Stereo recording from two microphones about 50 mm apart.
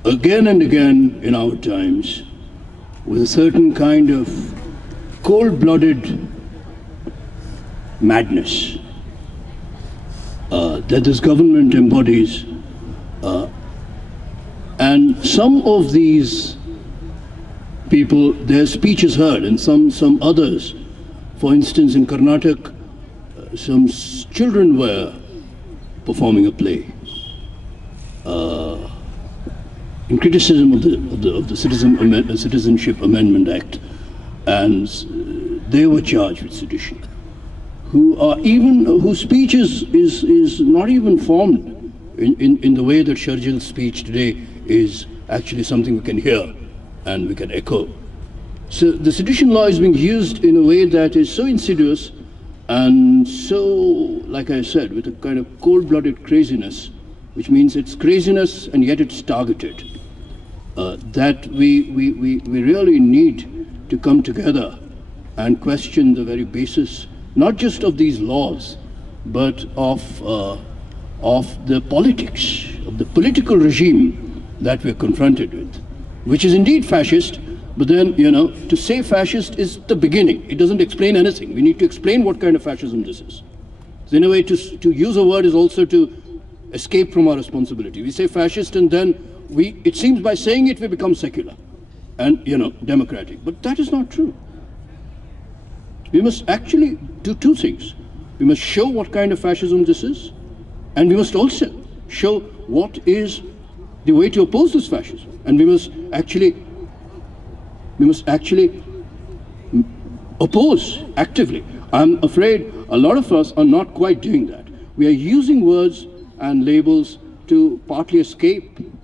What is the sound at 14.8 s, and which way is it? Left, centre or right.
A man's voice, centre.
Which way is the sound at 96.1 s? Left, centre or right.
Centre.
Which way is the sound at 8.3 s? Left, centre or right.
Centre.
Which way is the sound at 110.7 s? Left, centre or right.
Right.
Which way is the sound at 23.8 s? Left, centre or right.
Centre.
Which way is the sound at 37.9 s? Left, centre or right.
Centre.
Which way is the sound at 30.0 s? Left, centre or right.
Centre.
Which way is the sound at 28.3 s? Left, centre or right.
Centre.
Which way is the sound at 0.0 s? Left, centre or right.
Centre.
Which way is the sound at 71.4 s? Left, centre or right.
Right.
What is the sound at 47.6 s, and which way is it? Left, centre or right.
Speech, right.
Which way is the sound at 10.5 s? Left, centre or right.
Centre.